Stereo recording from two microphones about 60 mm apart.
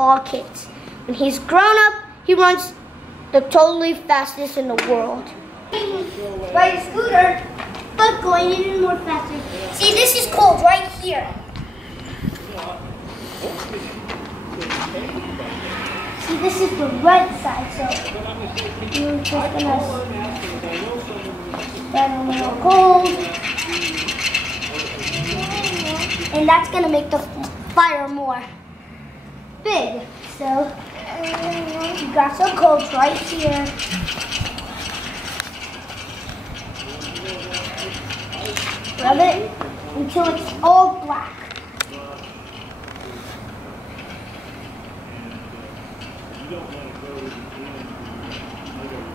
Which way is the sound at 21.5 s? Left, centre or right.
Centre.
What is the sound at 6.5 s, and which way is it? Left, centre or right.
A woman's voice, centre.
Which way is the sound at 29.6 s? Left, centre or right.
Centre.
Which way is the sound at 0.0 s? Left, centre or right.
Centre.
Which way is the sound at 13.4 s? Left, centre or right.
Centre.